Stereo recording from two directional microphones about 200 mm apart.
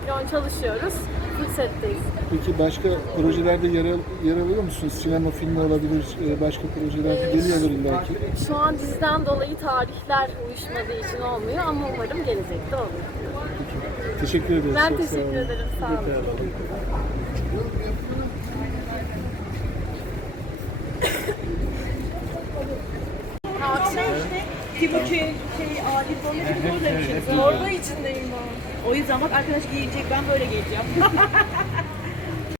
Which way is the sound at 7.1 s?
15° right (ahead or behind).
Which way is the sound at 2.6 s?
35° right (ahead or behind).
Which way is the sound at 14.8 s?
10° right (ahead or behind).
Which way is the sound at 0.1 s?
10° right (ahead or behind).